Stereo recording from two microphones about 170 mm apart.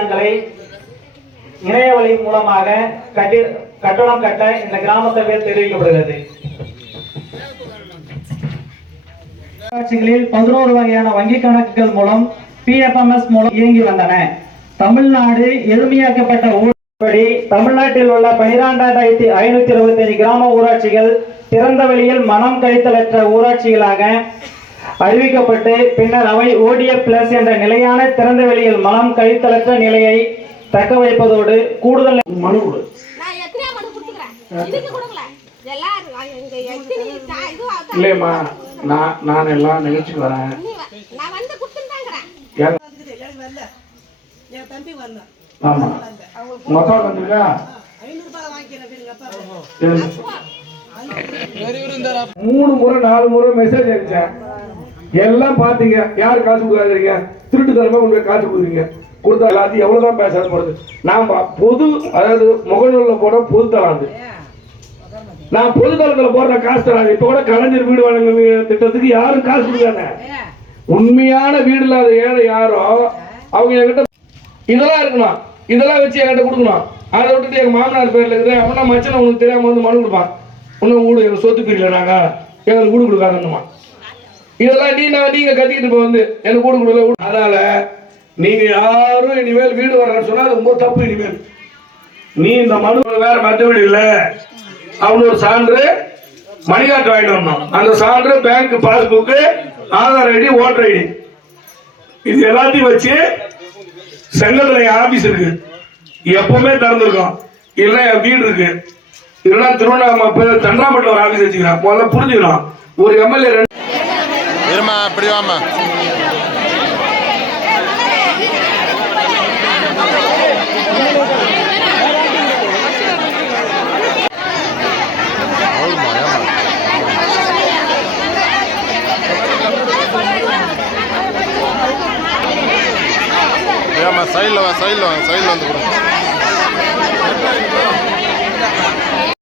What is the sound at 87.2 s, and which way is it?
A man's voice, 60° right (ahead or behind).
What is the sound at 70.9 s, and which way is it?
A man's voice, 30° left (ahead or behind).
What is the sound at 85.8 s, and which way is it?
A man's voice, 35° right (ahead or behind).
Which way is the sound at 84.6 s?
55° right (ahead or behind).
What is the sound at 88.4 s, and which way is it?
A man's voice, 70° right (ahead or behind).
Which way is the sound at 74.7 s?
35° right (ahead or behind).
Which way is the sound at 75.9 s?
55° right (ahead or behind).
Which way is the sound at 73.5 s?
30° left (ahead or behind).